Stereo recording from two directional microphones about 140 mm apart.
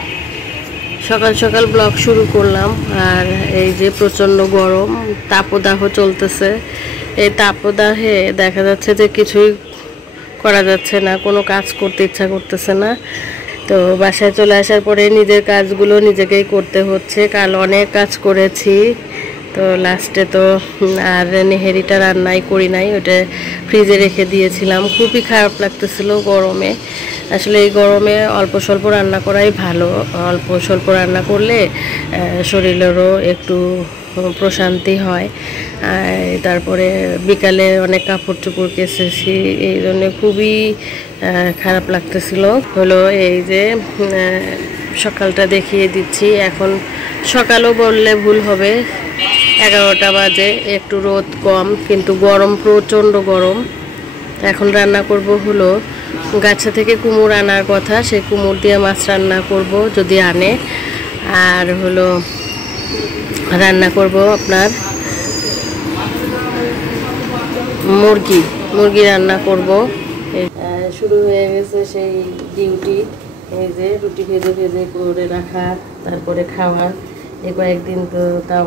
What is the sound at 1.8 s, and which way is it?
Speech, 25° left (ahead or behind).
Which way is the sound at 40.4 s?
Centre (ahead or behind).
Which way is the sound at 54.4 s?
5° left (ahead or behind).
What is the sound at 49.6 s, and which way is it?
Speech, 5° left (ahead or behind).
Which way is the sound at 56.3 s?
Centre (ahead or behind).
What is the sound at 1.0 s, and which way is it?
Speech, 15° left (ahead or behind).